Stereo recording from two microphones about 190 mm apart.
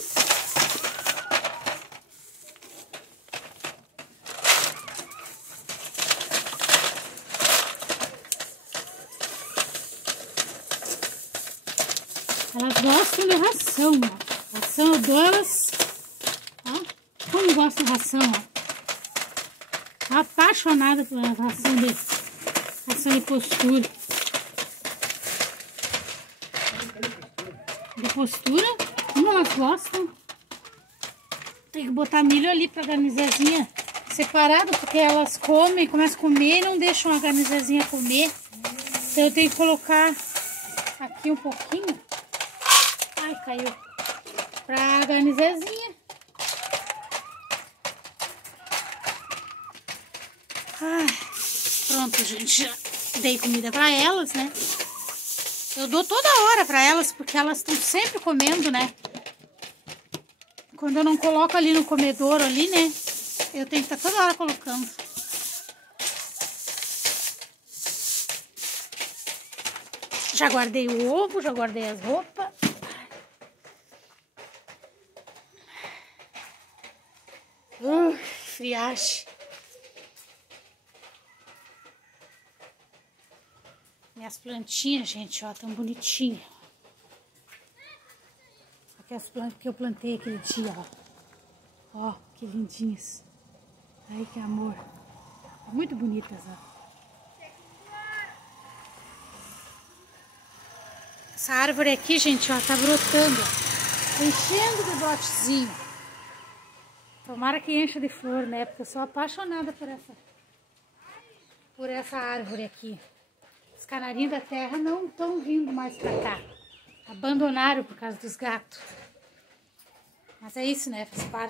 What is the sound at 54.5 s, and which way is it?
Chicken, 35° left (ahead or behind).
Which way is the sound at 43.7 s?
30° left (ahead or behind).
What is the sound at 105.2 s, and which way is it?
Speech, 20° left (ahead or behind).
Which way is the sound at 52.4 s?
Centre (ahead or behind).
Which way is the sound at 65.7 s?
45° left (ahead or behind).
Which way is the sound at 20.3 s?
40° right (ahead or behind).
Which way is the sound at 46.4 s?
35° left (ahead or behind).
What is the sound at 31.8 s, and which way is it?
Speech, 40° right (ahead or behind).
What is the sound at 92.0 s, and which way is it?
Speech, 40° right (ahead or behind).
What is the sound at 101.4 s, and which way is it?
Speech, centre (ahead or behind).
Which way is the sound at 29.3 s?
30° right (ahead or behind).